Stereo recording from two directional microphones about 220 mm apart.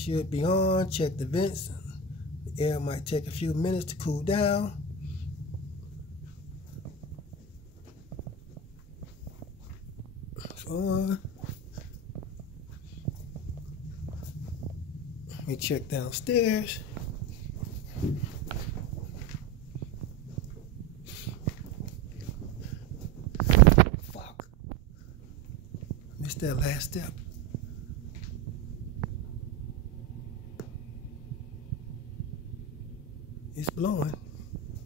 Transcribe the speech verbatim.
Should be on. Check the vents. The air might take a few minutes to cool down. It's on. Let me check downstairs. Fuck. Missed that last step. It's blowing.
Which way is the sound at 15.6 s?
45° left (ahead or behind).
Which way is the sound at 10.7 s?
75° left (ahead or behind).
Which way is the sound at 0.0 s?
25° left (ahead or behind).